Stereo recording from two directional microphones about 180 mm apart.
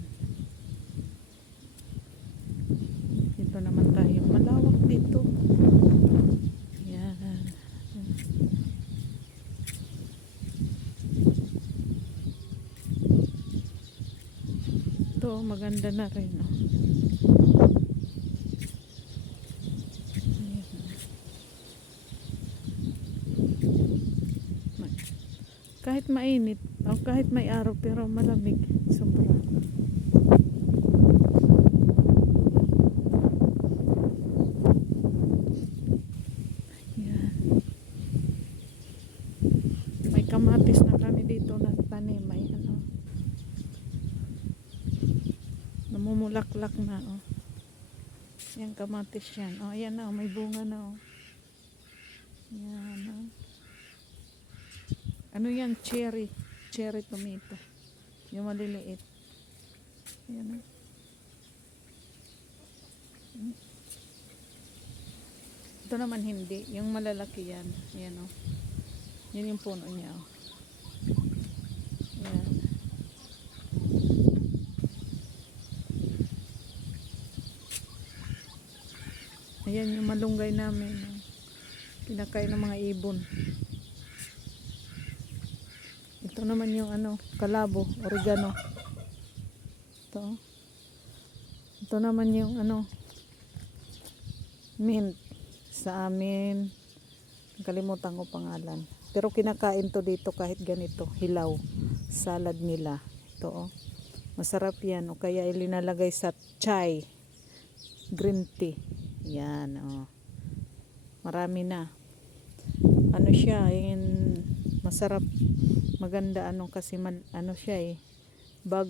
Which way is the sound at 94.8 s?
10° right (ahead or behind).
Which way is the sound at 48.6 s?
Centre (ahead or behind).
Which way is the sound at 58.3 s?
5° left (ahead or behind).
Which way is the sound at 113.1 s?
10° right (ahead or behind).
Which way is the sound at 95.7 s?
10° right (ahead or behind).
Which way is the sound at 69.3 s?
5° left (ahead or behind).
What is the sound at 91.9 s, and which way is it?
Speech, 15° right (ahead or behind).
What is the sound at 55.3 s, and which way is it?
Speech, centre (ahead or behind).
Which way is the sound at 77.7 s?
70° left (ahead or behind).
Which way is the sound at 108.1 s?
10° right (ahead or behind).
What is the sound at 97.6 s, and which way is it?
Speech, 10° right (ahead or behind).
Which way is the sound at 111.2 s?
5° right (ahead or behind).